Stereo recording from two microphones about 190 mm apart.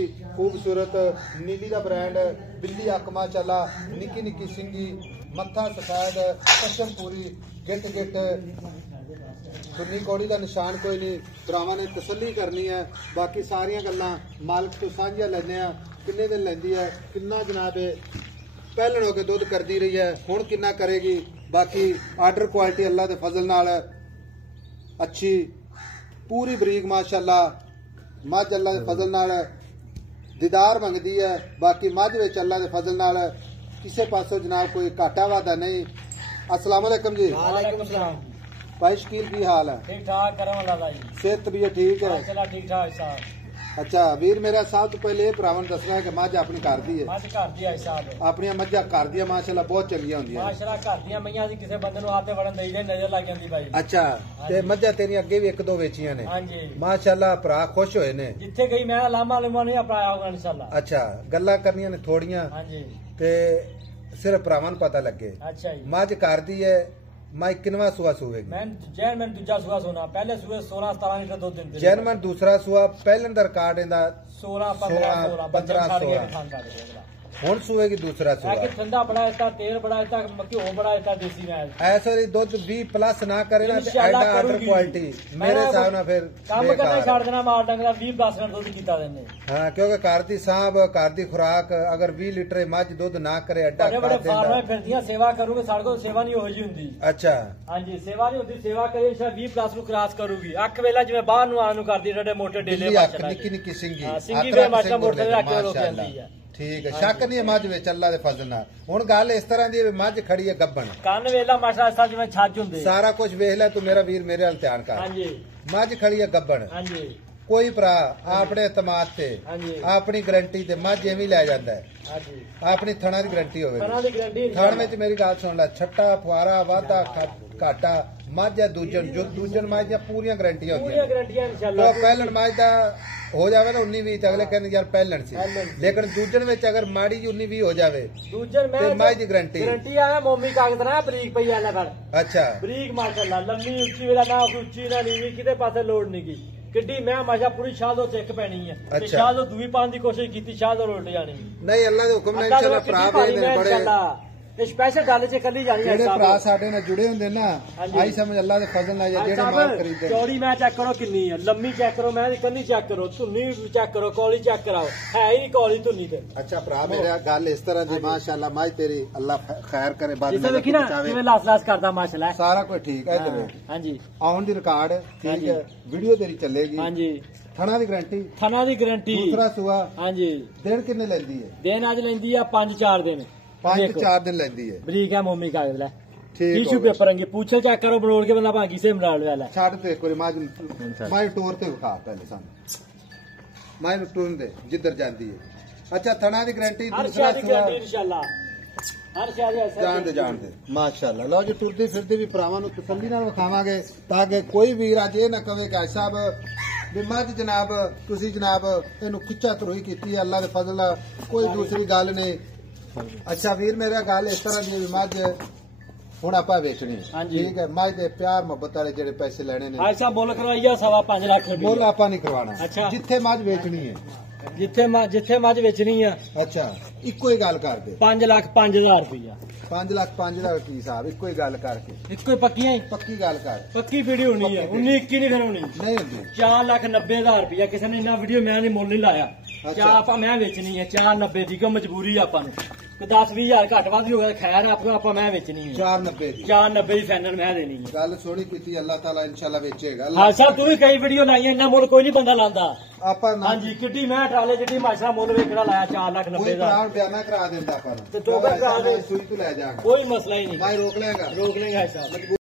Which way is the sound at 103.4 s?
60° right (ahead or behind).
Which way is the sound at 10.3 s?
30° right (ahead or behind).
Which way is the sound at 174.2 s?
40° right (ahead or behind).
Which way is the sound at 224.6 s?
55° left (ahead or behind).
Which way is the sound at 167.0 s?
45° right (ahead or behind).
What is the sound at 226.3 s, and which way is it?
A man's voice, 35° left (ahead or behind).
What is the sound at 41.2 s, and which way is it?
A man's voice, 35° right (ahead or behind).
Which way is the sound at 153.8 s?
15° right (ahead or behind).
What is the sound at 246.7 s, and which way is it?
Speech, 70° right (ahead or behind).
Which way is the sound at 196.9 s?
20° right (ahead or behind).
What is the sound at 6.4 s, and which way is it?
Speech, 20° left (ahead or behind).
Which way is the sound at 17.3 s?
50° right (ahead or behind).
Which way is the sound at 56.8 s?
60° right (ahead or behind).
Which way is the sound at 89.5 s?
60° right (ahead or behind).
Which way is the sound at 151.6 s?
65° right (ahead or behind).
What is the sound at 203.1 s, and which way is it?
A man's voice, 55° right (ahead or behind).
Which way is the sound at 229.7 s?
30° left (ahead or behind).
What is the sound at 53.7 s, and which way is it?
Speech, 55° right (ahead or behind).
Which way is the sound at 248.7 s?
30° right (ahead or behind).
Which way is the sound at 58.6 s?
20° right (ahead or behind).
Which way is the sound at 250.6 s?
55° left (ahead or behind).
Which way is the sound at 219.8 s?
35° left (ahead or behind).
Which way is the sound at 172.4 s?
30° right (ahead or behind).